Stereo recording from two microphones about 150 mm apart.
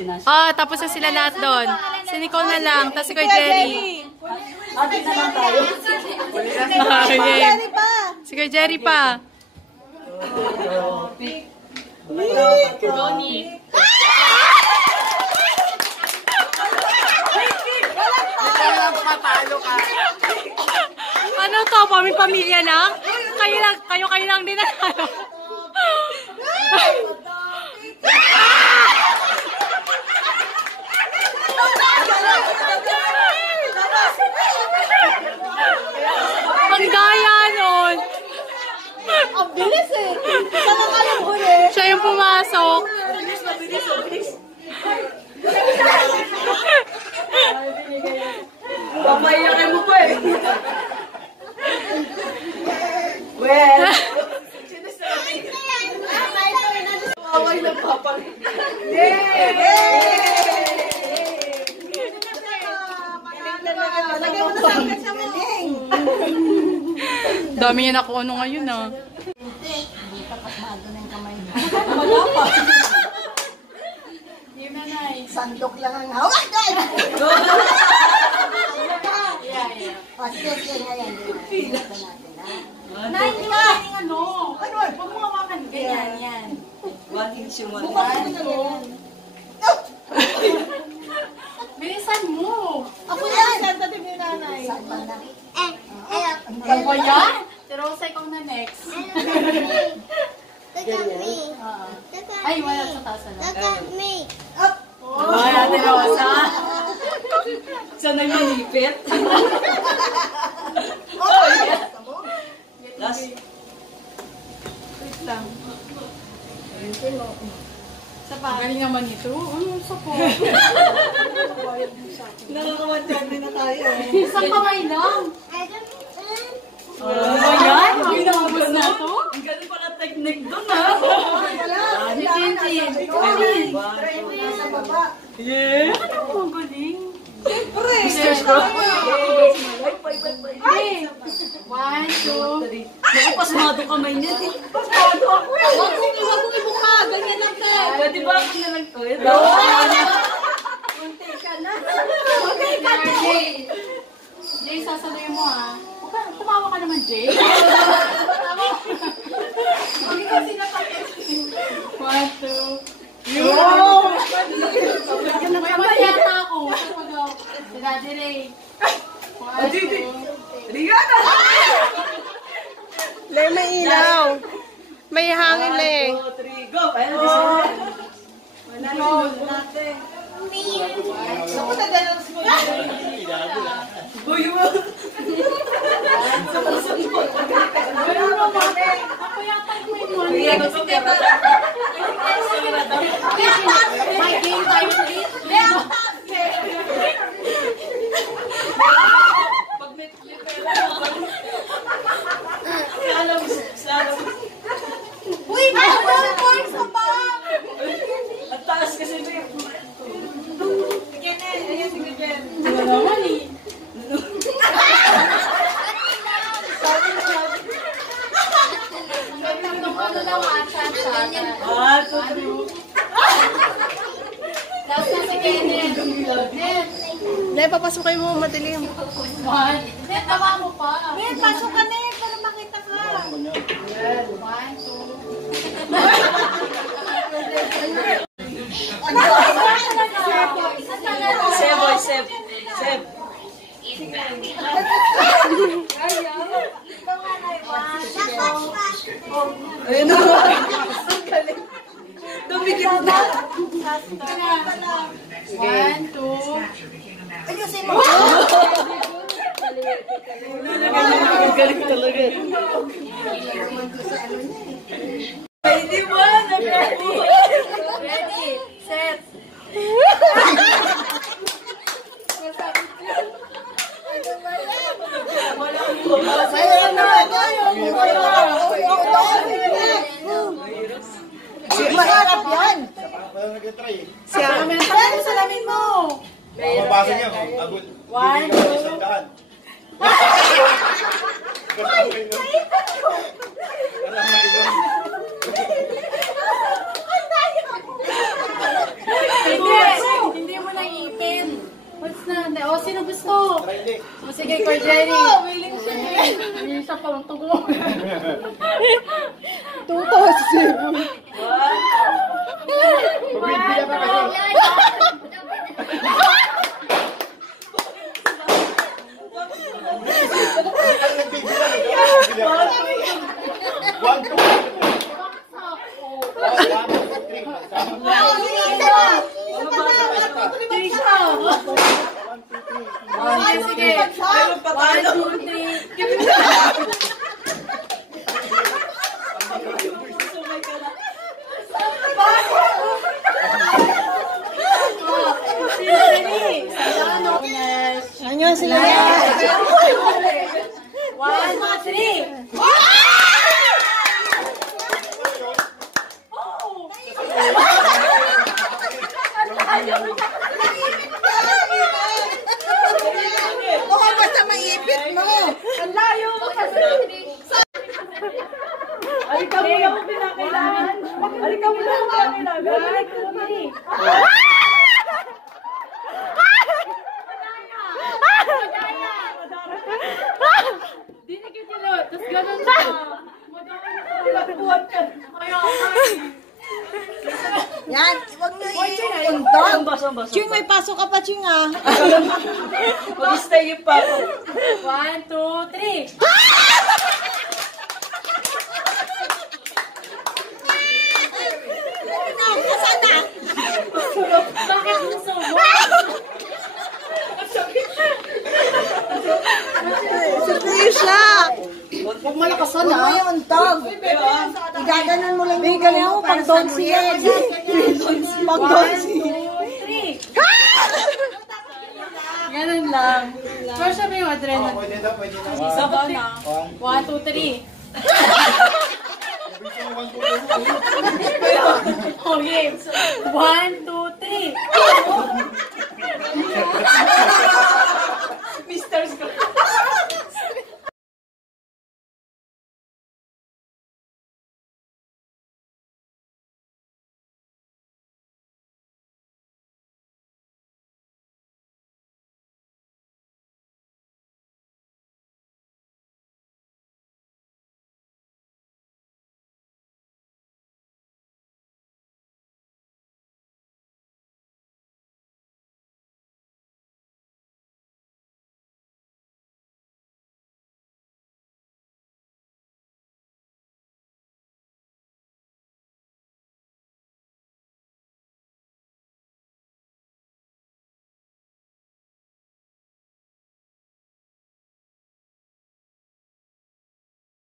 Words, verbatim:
Oh, tapos na sila lahat doon. Si Nicole na lang, tapos si Kuya Jerry. Atin na lang tayo. Si Kuya Jerry pa. Tony. Walang matalo ka. Ano to? May pamilya na? Kayo lang, kayo kayo lang din na tayo. Ang daya nun. Ang bilis eh. Sana ka lang huli. Siya yung pumasok. Bilis na bilis. Bilis. Pamayakin mo pa eh. Well. Away na papalit. Yay! Lagay mo na sa akin sa maling. Dami niya nakuha ano ngayon ah. Hindi kapagmado na yung kamay mo. Magapa. Hindi na na eh. Sandok lang ang hawak doon. Yeah, yeah. O, sige, sige nga yan. Ito natin ha. Nahin ka! Ano? Ano? Huwag mo hawakan. Ganyan, yan. One inch yung one. Bukas mo na yan. Bilisan mo. Ako yan. Saan tatim yung nanay? Saan ba na? Eh, eh. Ano ba yan? Si Rosa, ikaw na next. Look at me. Ay, wala sa tasa lang. Look at me. Up. Oh, Ate Rosa. Saan na yung nipit? Oh, yes. Last. Wait lang. Sa pagaling naman ito. Ano sa po? Nakakamantan din na tayo. Isang kamay lang. Ano ba yan? Ginagos na ito? Ang ganun pala technique doon ha. Si Chin-Chin. Try mo yan sa baba. Yeah. Bakit ako magaling? Siyempre. One, two. Naku, pasmado kamay niya. Pasmado ako eh. Huwag kong ibuka. Ganyan lang ka. Pwede ba ako na lang to? Kunti ka na. Okay ka na. Jay, Jay, sasaluyo mo ha. Tumawa ka naman, Jay. Hindi ko sinapakit. One, two. Yo! May magyata ako. Si Daddy Ray. One, two. Rigata! Lay, may ilaw. May hangin, Lay. One, two, three, go! Wala natin. Ako na gano'n sa mga. Buyo mo. Buyo mo mo. Ako yata ko yung money. Kuya, gusto ka ba? My game time, please. Pag may pera mo. Salam, salam. Uy, bawal more sa ba? At taas kasi ito yung... Sige na, ayan, sige dyan. Ano naman eh. Sabi na sabi. Sabi na ano lang, at-at-at. Ah, true. Tapos na si Kenneth. Dahil papasok kayo mo, matilim. One. Net, tawa mo pa. Net, pasok ka, Net, para makita ka. One, two. Seb, boy, Seb. Seb. Ayun na. Tumigil na. One, two. Ayusin mo. Galing talaga. Hindi mo. Ready, set. Sayang naman tayo. Mahirap yan. Siya kami ang tayo sa lamin mo. Mabasa niya. One, two. Hindi mo nang ipin. What's na? O, sino gusto? O, sige, Cordelli. Willing siya. Willing siya palang tugo. two thousand. One. One, two. Sige. One, two, three. Ano sila? One, two, three. Oh, basta maipit mo. Ang layo. Alika mo lang kung pinakailangan. Alika mo lang kung pinakailangan. Dinikit yun o. Tapos ganun na. Magkakakuhan ka. Yan. Huwag nyo i-untog. Ching, may pasok ka pa, Ching, ah. Mag-stay yung pa. One, two, three. Saan na? Bakit gusto mo? Siya. Huwag malakasan ha. Huwag mo yung untog. Igaganan mo lang yung galing mo pag donsi yan. Pag donsi. One, two, three. Ganun lang. Sure siya ba yung adrenaline? Pwede na, pwede na. Sabat na. One, two, three. Okay. One, two, three. Mister Scott.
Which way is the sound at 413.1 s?
25° left (ahead or behind).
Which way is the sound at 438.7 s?
5° right (ahead or behind).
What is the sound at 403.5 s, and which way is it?
Chatter, 10° left (ahead or behind).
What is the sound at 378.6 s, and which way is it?
Chatter, 90° left.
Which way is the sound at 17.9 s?
10° right (ahead or behind).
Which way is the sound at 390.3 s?
35° right (ahead or behind).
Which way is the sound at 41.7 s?
Centre (ahead or behind).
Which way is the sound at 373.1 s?
35° left (ahead or behind).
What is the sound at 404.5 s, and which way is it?
Snicker, 5° left (ahead or behind).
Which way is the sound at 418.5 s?
5° right (ahead or behind).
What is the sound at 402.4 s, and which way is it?
Chatter, 35° left (ahead or behind).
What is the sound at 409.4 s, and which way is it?
Chuckle, 5° left (ahead or behind).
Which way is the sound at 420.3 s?
10° right (ahead or behind).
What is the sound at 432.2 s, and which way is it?
A woman's voice, centre (ahead or behind).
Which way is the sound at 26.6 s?
5° left (ahead or behind).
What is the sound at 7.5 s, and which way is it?
Child singing, 20° right (ahead or behind).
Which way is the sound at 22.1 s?
25° left (ahead or behind).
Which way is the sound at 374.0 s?
10° left (ahead or behind).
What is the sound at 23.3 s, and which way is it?
A woman's voice, 10° left (ahead or behind).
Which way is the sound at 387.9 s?
35° left (ahead or behind).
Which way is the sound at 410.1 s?
20° left (ahead or behind).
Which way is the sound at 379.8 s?
5° left (ahead or behind).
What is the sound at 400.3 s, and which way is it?
Clapping, 40° left (ahead or behind).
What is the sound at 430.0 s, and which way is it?
A woman's voice, centre (ahead or behind).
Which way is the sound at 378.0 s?
5° right (ahead or behind).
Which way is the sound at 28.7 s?
5° left (ahead or behind).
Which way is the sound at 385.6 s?
15° left (ahead or behind).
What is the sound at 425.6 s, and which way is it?
Speech, 15° left (ahead or behind).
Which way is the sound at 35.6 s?
5° right (ahead or behind).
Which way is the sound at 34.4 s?
65° left (ahead or behind).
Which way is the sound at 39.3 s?
30° right (ahead or behind).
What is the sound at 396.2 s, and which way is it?
Snicker, 25° right (ahead or behind).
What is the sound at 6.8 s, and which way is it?
A woman's voice, 5° left (ahead or behind).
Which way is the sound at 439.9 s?
45° right (ahead or behind).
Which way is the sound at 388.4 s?
20° left (ahead or behind).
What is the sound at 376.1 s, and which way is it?
Snicker, 5° left (ahead or behind).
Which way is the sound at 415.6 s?
20° right (ahead or behind).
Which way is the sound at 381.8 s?
90° left.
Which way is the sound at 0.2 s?
5° left (ahead or behind).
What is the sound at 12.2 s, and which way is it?
Speech, 50° right (ahead or behind).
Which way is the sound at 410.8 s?
5° left (ahead or behind).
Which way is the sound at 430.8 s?
15° left (ahead or behind).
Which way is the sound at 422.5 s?
Centre (ahead or behind).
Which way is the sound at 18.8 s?
35° left (ahead or behind).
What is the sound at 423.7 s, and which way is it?
A woman's voice, centre (ahead or behind).